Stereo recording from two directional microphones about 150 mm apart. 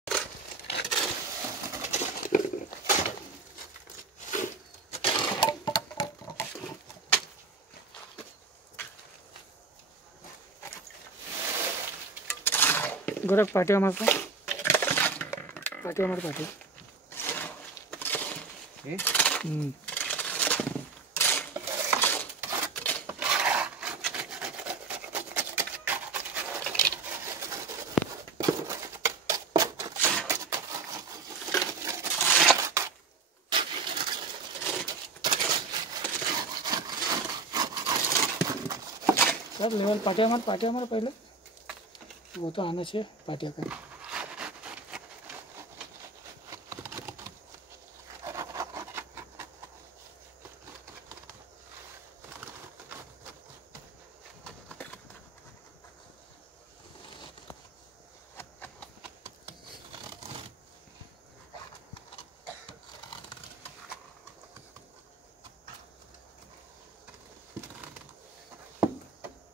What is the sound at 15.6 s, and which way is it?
Speech, 15° left (ahead or behind).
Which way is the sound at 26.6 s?
5° left (ahead or behind).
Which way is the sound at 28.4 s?
20° right (ahead or behind).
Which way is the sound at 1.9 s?
55° left (ahead or behind).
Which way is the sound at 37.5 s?
25° right (ahead or behind).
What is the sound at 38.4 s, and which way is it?
Horse, 25° right (ahead or behind).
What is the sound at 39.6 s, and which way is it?
Speech, 35° left (ahead or behind).